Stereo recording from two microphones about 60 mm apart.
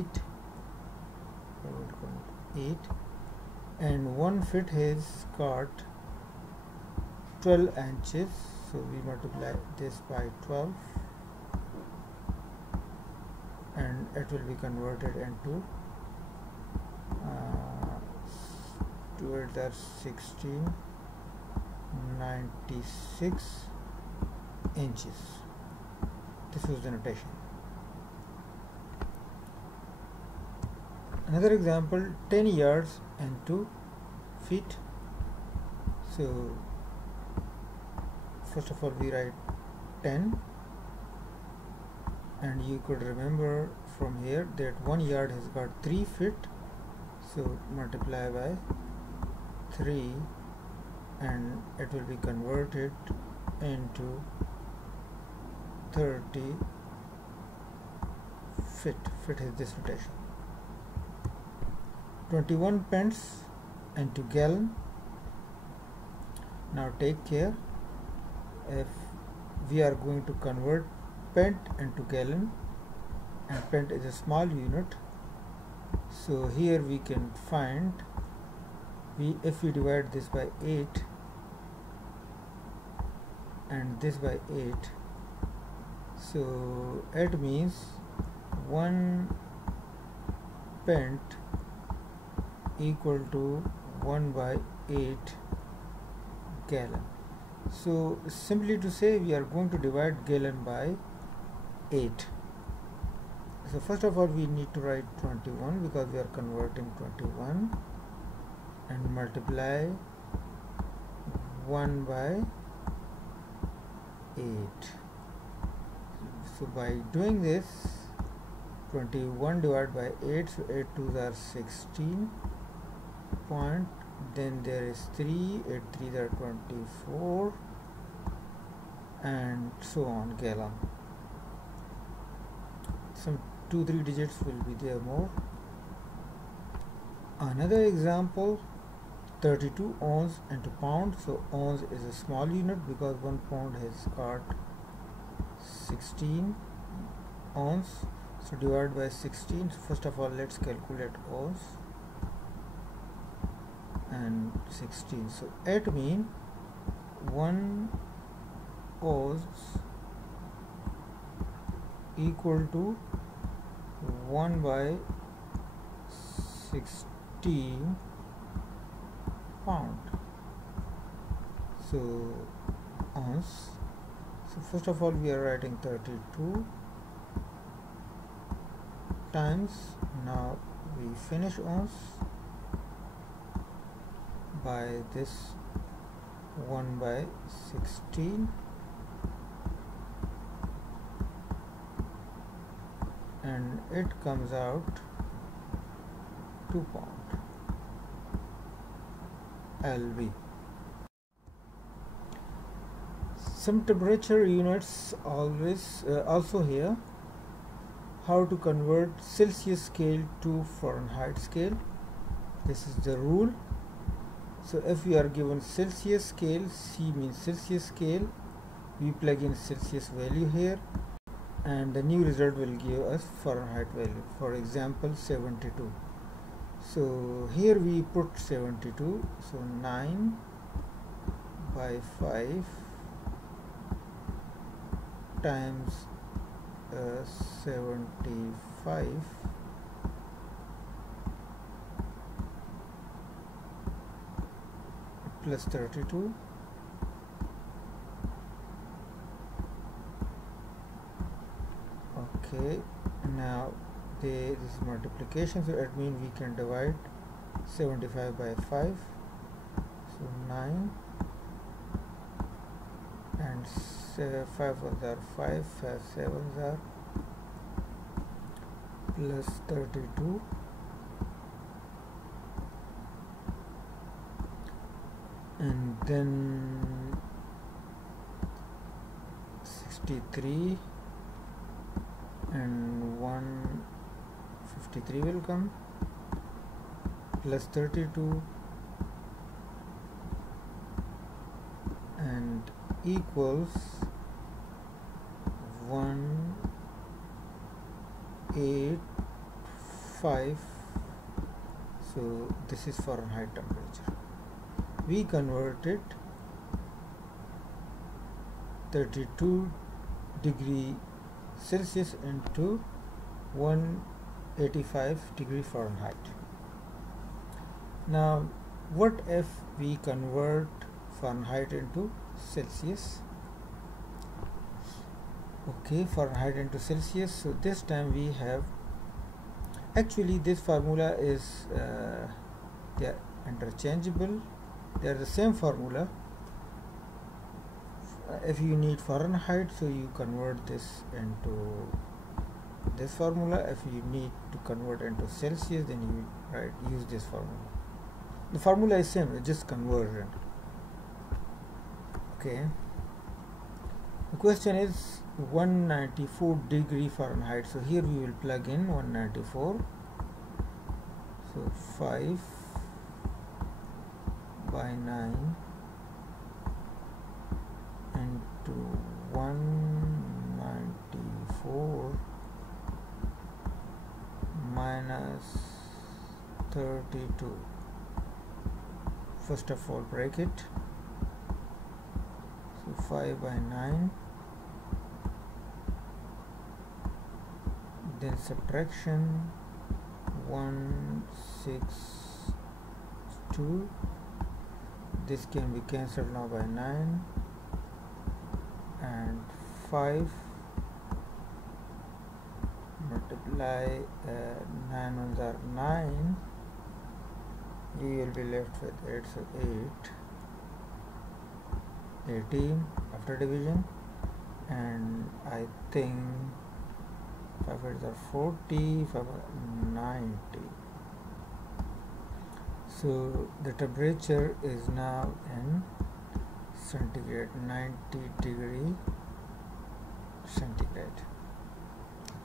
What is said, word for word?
eight, and one fit has got twelve inches, so we multiply this by twelve and it will be converted into uh, two eight are sixteen, ninety-six inches. This was the notation. Another example, ten yards and two feet. So first of all we write ten, and you could remember from here that one yard has got three feet, so multiply by three and it will be converted into thirty feet. Feet is this notation. twenty-one pence and two gallon. Now take care, if we are going to convert pint into gallon, and pint is a small unit, so here we can find, we if we divide this by eight and this by eight, so it means one pint equal to one by eight gallon. So simply to say, we are going to divide gallon by eight. So first of all we need to write twenty-one because we are converting twenty-one, and multiply one by eight. So by doing this, twenty-one divided by eight, so eight twos are sixteen point, then there is three, eight threes are twenty-four, and so on, gallon. Some two three digits will be there more. Another example, thirty-two ounce into pound. So ounce is a small unit because one pound has got sixteen ounce, so divide by sixteen. So first of all let's calculate ounce and sixteen, so it means one ounce equal to one by sixteen pound. So ounce, so first of all we are writing thirty-two times, now we finish ounce by this one by sixteen, and it comes out two pound L B. Some temperature units always uh, also here. How to convert Celsius scale to Fahrenheit scale. This is the rule. So if we are given Celsius scale, C means Celsius scale, we plug in Celsius value here, and the new result will give us Fahrenheit value. For example, seventy-two. So here we put seventy-two, so nine by five times uh, seventy-five plus thirty-two okay. Now they, this is multiplication, so that means we can divide seventy-five by five, so nine and five ones are five, five sevens are plus thirty-two and then sixty-three and one fifty-three will come plus thirty-two and equals one eight five. So this is Fahrenheit temperature. We converted thirty-two degree Celsius into one eighty-five degree Fahrenheit. Now what if we convert Fahrenheit into Celsius? Okay, Fahrenheit into Celsius. So this time we have, actually this formula is uh, they are interchangeable, they are the same formula. Uh, if you need Fahrenheit, so you convert this into this formula. If you need to convert into Celsius, then you right use this formula. The formula is same, it's just conversion. Okay. The question is one ninety-four degree Fahrenheit. So here we will plug in one ninety-four. So five by nine into one ninety-four minus thirty-two. First of all, break it. So five by nine, then subtraction one sixty-two. This can be cancelled now by nine and five multiply uh, nine ones are nine. We will be left with eight, so eight, eighteen after division, and I think five eights are forty, five ninety. So the temperature is now in centigrade, ninety degree centigrade.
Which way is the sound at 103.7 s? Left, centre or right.
Centre.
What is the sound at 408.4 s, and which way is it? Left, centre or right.
Speech, left.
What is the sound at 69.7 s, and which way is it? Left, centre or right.
Speech, centre.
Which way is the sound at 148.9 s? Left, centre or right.
Centre.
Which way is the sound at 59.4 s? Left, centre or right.
Centre.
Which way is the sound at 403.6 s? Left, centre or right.
Centre.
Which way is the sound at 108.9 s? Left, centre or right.
Centre.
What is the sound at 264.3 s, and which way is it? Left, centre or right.
Speech, centre.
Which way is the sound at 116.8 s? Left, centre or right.
Centre.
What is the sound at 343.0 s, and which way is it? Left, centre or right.
Speech, centre.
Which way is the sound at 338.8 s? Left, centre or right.
Centre.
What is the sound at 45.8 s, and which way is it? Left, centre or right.
Speech, centre.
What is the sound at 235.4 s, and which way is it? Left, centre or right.
Speech, centre.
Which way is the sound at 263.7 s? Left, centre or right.
Centre.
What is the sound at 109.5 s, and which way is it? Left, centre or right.
Speech, centre.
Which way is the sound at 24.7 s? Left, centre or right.
Centre.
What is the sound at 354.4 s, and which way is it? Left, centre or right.
Speech, centre.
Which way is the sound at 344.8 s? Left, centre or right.
Centre.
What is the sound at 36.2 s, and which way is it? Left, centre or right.
Speech, left.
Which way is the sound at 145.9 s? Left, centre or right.
Centre.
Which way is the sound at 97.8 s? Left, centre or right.
Centre.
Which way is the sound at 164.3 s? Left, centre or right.
Centre.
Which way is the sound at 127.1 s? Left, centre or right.
Centre.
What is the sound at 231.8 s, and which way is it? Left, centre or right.
Speech, centre.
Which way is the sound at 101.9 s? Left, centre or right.
Centre.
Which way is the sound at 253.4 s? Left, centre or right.
Centre.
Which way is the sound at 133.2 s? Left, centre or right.
Centre.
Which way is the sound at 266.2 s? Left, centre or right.
Left.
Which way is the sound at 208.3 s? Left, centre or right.
Centre.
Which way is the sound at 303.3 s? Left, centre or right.
Centre.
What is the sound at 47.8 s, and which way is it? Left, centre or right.
Speech, centre.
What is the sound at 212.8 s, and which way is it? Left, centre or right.
Speech, centre.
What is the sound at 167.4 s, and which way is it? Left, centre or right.
Speech, centre.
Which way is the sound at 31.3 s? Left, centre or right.
Centre.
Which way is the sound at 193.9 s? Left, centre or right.
Centre.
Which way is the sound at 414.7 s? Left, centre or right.
Centre.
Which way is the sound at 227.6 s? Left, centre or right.
Centre.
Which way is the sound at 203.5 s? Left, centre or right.
Centre.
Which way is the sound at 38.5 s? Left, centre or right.
Centre.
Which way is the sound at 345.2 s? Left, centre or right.
Centre.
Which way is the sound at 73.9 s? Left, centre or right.
Centre.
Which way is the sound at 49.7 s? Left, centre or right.
Centre.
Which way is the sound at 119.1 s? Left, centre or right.
Centre.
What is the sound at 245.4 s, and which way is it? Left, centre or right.
Speech, centre.